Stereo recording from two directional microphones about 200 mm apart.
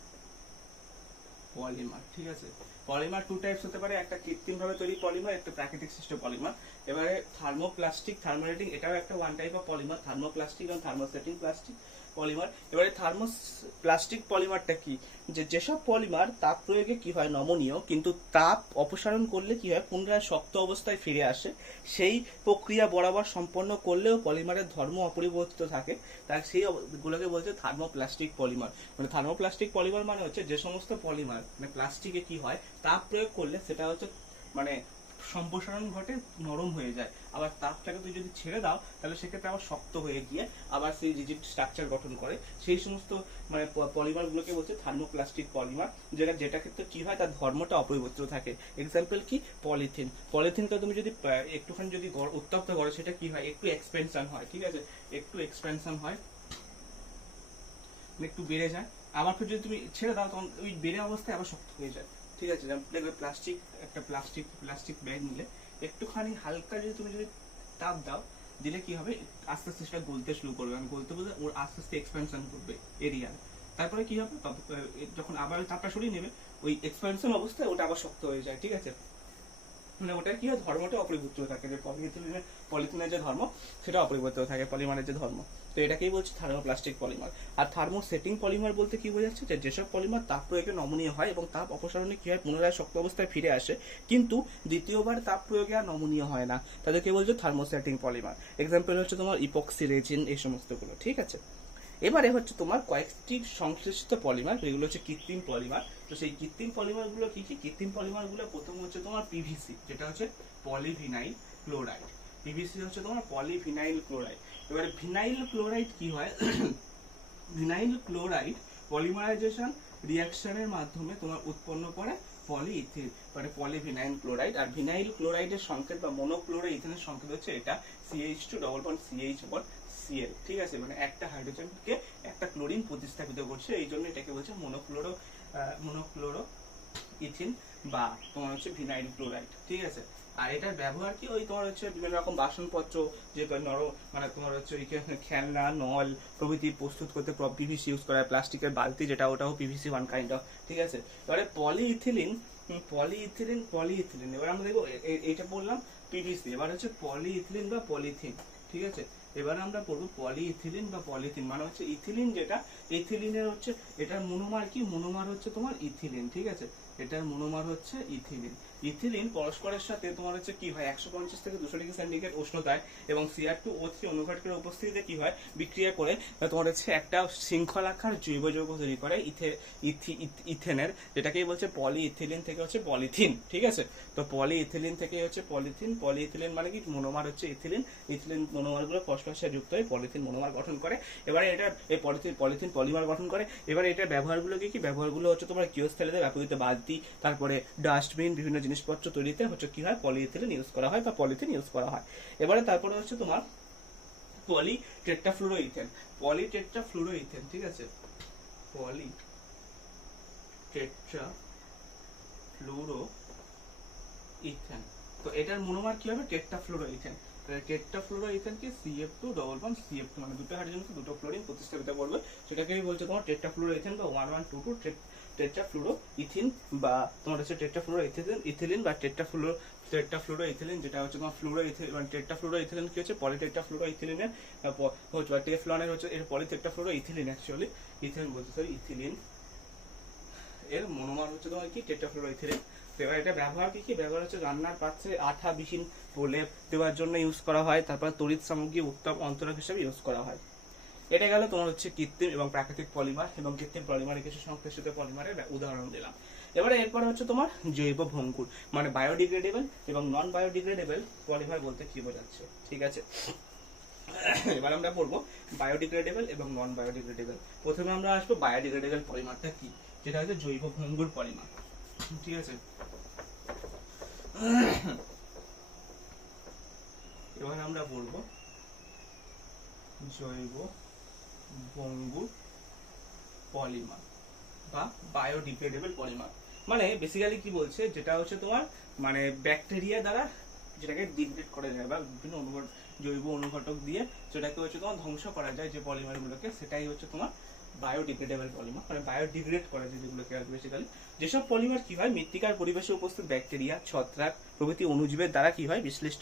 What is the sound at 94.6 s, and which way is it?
Speech, 20° right (ahead or behind).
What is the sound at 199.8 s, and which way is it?
Speech, 45° right (ahead or behind).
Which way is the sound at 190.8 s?
55° right (ahead or behind).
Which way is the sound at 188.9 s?
40° right (ahead or behind).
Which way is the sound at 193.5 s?
5° left (ahead or behind).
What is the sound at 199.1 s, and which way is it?
Speech, 35° right (ahead or behind).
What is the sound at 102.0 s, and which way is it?
Speech, 5° right (ahead or behind).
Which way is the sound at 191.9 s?
30° right (ahead or behind).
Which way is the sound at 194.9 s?
25° right (ahead or behind).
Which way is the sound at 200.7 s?
35° right (ahead or behind).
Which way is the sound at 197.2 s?
15° right (ahead or behind).